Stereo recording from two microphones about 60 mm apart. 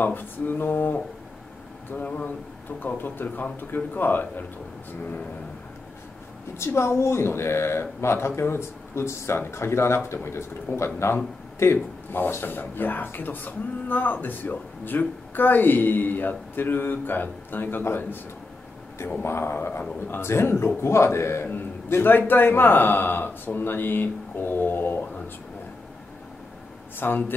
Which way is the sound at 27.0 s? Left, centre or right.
Left.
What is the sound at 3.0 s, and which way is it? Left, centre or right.
Speech, left.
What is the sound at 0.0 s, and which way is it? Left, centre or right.
Speech, left.